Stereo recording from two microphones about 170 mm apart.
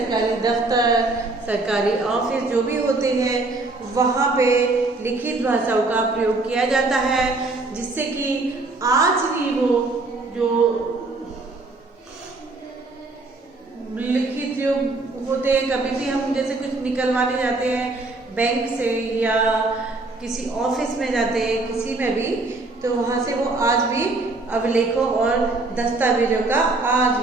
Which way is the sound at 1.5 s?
5° right (ahead or behind).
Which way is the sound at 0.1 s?
20° right (ahead or behind).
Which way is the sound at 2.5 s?
15° right (ahead or behind).